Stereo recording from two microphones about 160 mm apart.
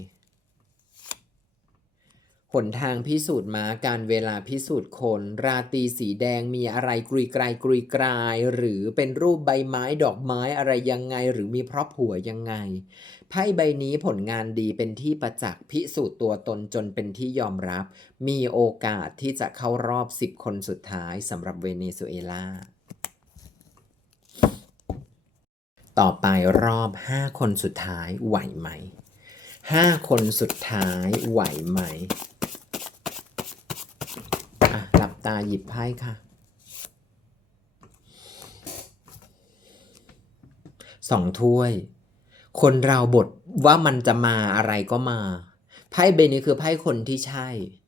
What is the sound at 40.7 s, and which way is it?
Speech, 25° right (ahead or behind).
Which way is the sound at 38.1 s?
25° right (ahead or behind).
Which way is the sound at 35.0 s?
25° right (ahead or behind).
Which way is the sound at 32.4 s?
Centre (ahead or behind).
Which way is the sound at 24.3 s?
30° right (ahead or behind).